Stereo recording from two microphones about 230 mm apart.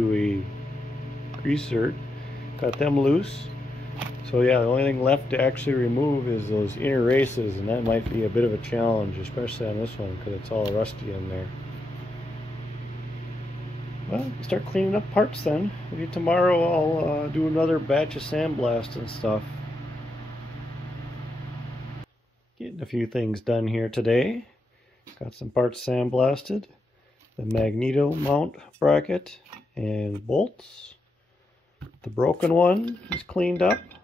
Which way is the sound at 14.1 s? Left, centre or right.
Centre.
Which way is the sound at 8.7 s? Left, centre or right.
Centre.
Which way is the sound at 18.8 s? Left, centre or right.
Left.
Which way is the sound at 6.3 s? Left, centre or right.
Left.